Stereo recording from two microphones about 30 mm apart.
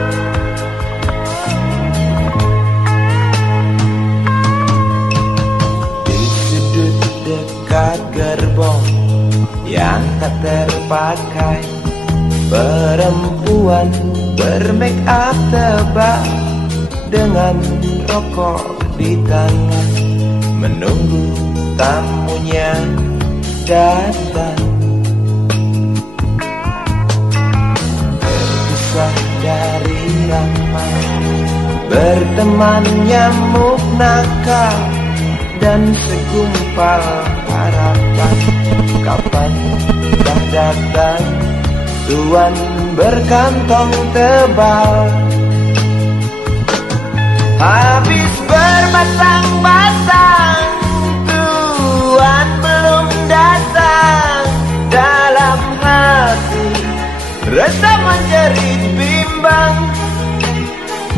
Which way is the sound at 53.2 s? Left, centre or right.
Centre.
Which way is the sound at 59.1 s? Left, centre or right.
Left.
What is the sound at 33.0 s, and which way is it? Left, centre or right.
Music, centre.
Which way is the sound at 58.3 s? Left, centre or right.
Centre.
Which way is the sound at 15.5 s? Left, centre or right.
Left.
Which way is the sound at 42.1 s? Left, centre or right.
Left.